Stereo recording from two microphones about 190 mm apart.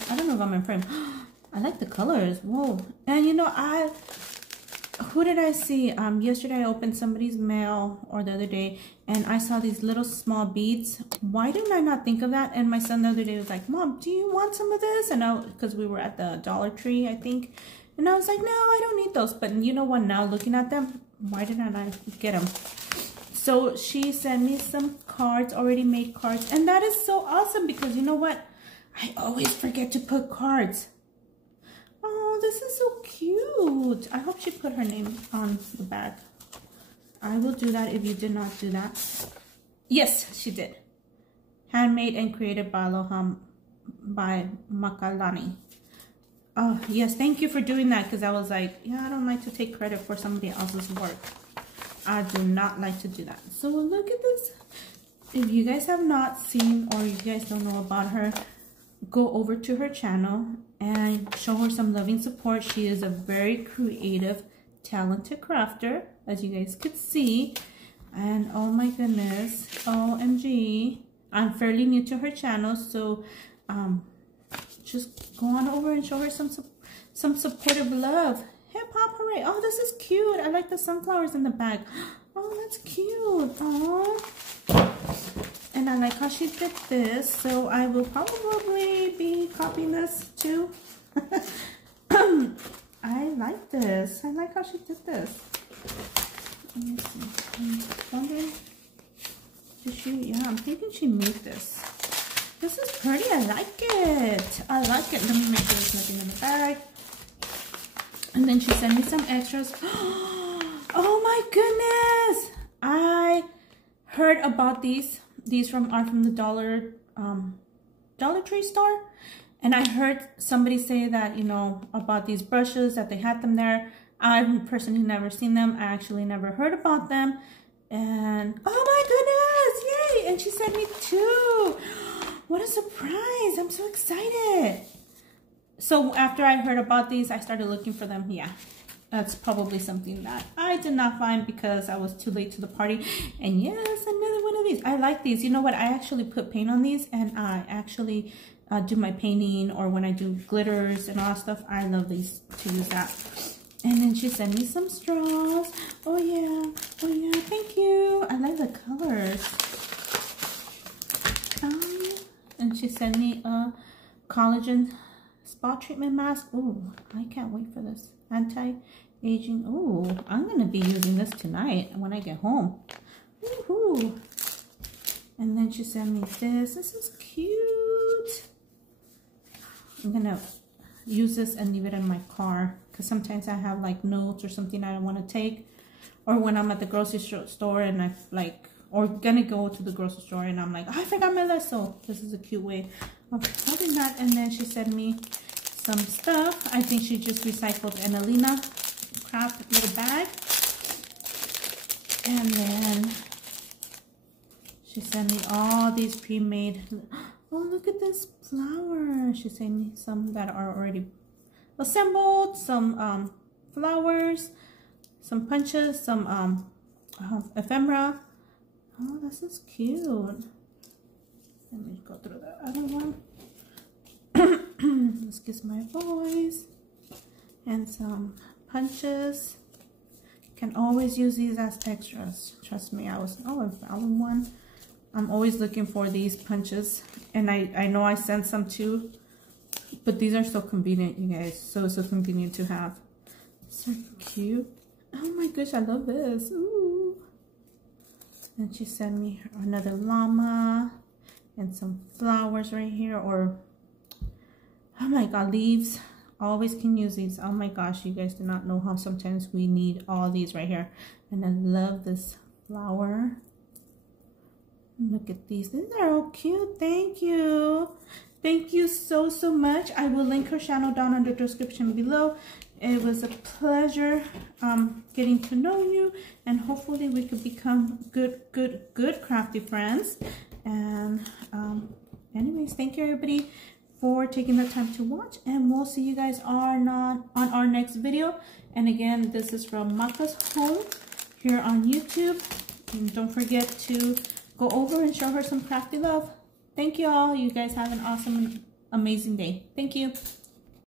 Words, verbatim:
I don't know if I'm in frame. I like the colors. Whoa. And you know, I, who did I see? Um, yesterday I opened somebody's mail, or the other day, and I saw these little small beads. Why didn't I not think of that? And my son the other day was like, Mom, do you want some of this? And I, because we were at the Dollar Tree, I think. And I was like, no, I don't need those. But you know what? Now looking at them, why didn't I get them? So she sent me some cards, already made cards. And that is so awesome because you know what? I always forget to put cards. Oh, this is so cute. I hope she put her name on the bag. I will do that if you did not do that. Yes, she did. Handmade and created by Aloha by Makalani. Oh, yes, thank you for doing that because I was like, yeah, I don't like to take credit for somebody else's work. I do not like to do that. So look at this. If you guys have not seen or you guys don't know about her, go over to her channel and show her some loving support. She is a very creative, talented crafter, as you guys could see. And oh my goodness, O M G, I'm fairly new to her channel, so um, just go on over and show her some some supportive love. Hip hop hooray! Oh, this is cute. I like the sunflowers in the bag. Oh, that's cute. Oh. And I like how she did this, so I will probably be copying this too. I like this. I like how she did this. Let me see. I'm wondering, did she? Yeah, I'm thinking she made this. This is pretty. I like it. I like it. Let me make sure there's nothing in the bag. And then she sent me some extras. Oh my goodness! I heard about these. These from are from the Dollar um, Dollar Tree store, and I heard somebody say that, you know, about these brushes, that they had them there. I've personally never seen them. I actually never heard about them. And oh my goodness, yay! And she sent me two. What a surprise! I'm so excited. So after I heard about these, I started looking for them. Yeah, that's probably something that I did not find because I was too late to the party. And yes, another one of these. I like these. You know what? I actually put paint on these, and I actually uh, do my painting, or when I do glitters and all that stuff. I love these to use that. And then she sent me some straws. Oh yeah, oh yeah, thank you. I like the colors. Um, and she sent me a collagen Spa treatment mask. Oh, I can't wait for this. Anti-aging. Oh, I'm going to be using this tonight when I get home. Woohoo! And then she sent me this. This is cute. I'm going to use this and leave it in my car because sometimes I have like notes or something I don't want to take, or when I'm at the grocery store and I like, or gonna go to the grocery store and I'm like, oh, I forgot my list. So this is a cute way of having that. And then she sent me some stuff. I think she just recycled Annalena craft little bag. And then she sent me all these pre-made. Oh, look at this flower. She sent me some that are already assembled, some um, flowers, some punches, some um, uh, ephemera. Oh, this is cute. Let me go through the other one. Let's kiss my boys. And some punches. Can always use these as extras. Trust me, I was oh I found one. I'm always looking for these punches, and I I know I sent some too, but these are so convenient, you guys. So so convenient to have. So cute. Oh my gosh, I love this. Ooh. And she sent me another llama and some flowers right here, or oh my god, leaves. Always can use these. Oh my gosh, you guys do not know how sometimes we need all these right here. And I love this flower. Look at these. These are all cute. Thank you. Thank you so, so much. I will link her channel down in the description below. It was a pleasure um, getting to know you. And hopefully we could become good, good, good crafty friends. And um, anyways, thank you everybody for taking the time to watch, and we'll see you guys on, on, on our next video. And again, this is from Maka's Home here on YouTube. And don't forget to go over and show her some crafty love. Thank you all. You guys have an awesome, amazing day. Thank you.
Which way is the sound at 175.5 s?
45° right (ahead or behind).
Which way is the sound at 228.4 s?
45° right (ahead or behind).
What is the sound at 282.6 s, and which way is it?
Speech, 50° right (ahead or behind).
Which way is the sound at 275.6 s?
45° right (ahead or behind).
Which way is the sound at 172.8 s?
5° left (ahead or behind).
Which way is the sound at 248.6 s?
45° right (ahead or behind).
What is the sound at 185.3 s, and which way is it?
Speech, 45° right (ahead or behind).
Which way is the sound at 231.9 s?
45° right (ahead or behind).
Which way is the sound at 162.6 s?
45° right (ahead or behind).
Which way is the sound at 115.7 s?
45° right (ahead or behind).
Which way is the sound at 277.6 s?
50° right (ahead or behind).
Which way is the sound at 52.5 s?
45° right (ahead or behind).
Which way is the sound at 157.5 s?
45° right (ahead or behind).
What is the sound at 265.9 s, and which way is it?
A woman's voice, 45° right (ahead or behind).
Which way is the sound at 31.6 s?
45° right (ahead or behind).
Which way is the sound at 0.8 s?
40° right (ahead or behind).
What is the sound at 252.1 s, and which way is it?
A woman's voice, 50° right (ahead or behind).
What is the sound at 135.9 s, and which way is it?
A woman's voice, 45° right (ahead or behind).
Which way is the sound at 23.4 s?
45° right (ahead or behind).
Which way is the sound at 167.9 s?
40° right (ahead or behind).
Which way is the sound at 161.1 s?
15° right (ahead or behind).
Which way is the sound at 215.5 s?
45° right (ahead or behind).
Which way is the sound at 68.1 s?
45° right (ahead or behind).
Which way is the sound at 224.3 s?
45° right (ahead or behind).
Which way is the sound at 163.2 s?
45° right (ahead or behind).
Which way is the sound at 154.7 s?
45° right (ahead or behind).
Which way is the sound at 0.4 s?
45° right (ahead or behind).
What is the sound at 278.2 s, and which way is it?
Speech, 45° right (ahead or behind).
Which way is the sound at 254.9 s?
45° right (ahead or behind).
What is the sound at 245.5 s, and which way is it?
A woman's voice, 45° right (ahead or behind).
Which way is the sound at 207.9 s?
45° right (ahead or behind).